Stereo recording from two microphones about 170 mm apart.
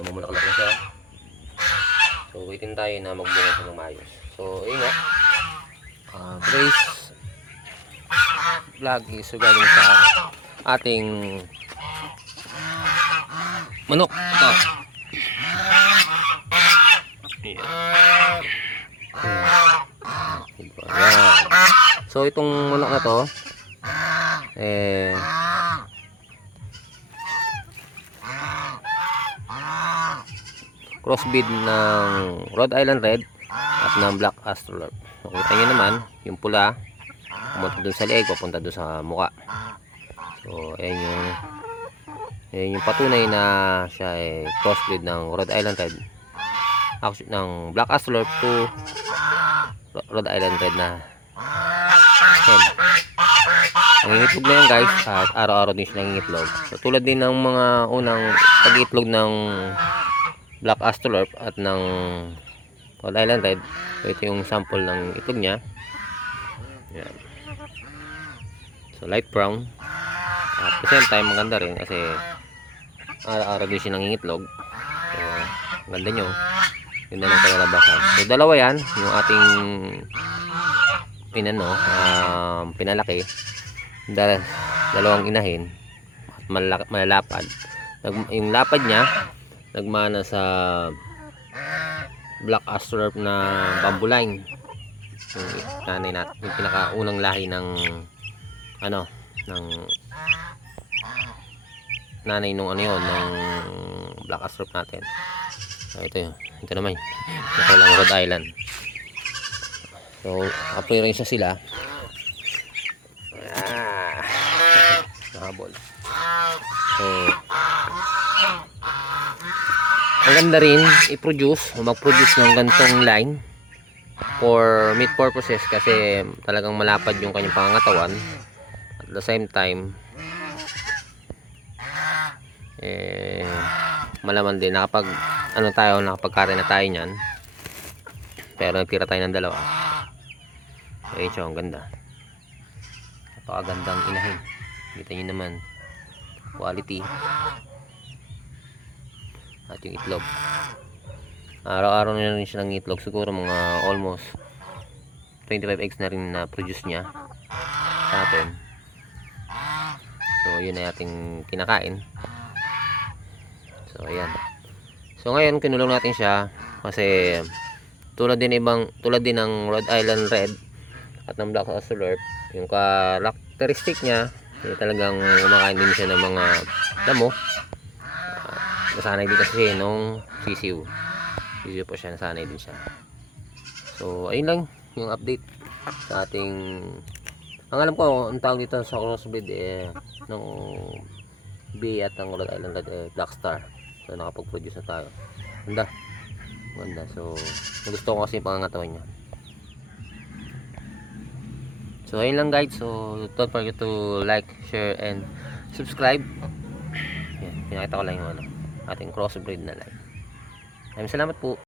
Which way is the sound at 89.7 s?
25° left (ahead or behind).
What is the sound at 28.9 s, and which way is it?
Goose, 35° right (ahead or behind).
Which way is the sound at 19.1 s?
40° right (ahead or behind).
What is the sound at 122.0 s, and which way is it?
Speech, 60° right (ahead or behind).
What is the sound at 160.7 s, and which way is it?
Speech, 15° right (ahead or behind).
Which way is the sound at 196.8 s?
30° left (ahead or behind).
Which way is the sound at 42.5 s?
15° left (ahead or behind).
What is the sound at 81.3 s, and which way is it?
Speech, 10° left (ahead or behind).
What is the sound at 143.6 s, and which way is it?
Speech, 40° right (ahead or behind).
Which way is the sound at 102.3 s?
10° left (ahead or behind).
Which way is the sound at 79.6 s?
10° left (ahead or behind).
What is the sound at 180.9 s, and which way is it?
Sheep, 65° right (ahead or behind).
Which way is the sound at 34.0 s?
15° left (ahead or behind).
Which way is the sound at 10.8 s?
25° right (ahead or behind).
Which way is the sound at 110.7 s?
25° left (ahead or behind).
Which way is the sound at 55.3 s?
15° left (ahead or behind).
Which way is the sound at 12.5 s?
55° right (ahead or behind).